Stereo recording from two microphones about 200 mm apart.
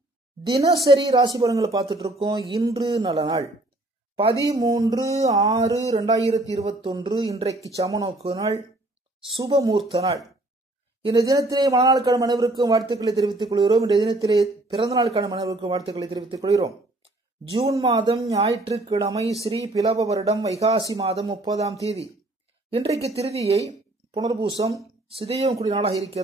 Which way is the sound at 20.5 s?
30° right (ahead or behind).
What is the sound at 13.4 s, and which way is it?
Speech, 20° right (ahead or behind).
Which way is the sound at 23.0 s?
30° right (ahead or behind).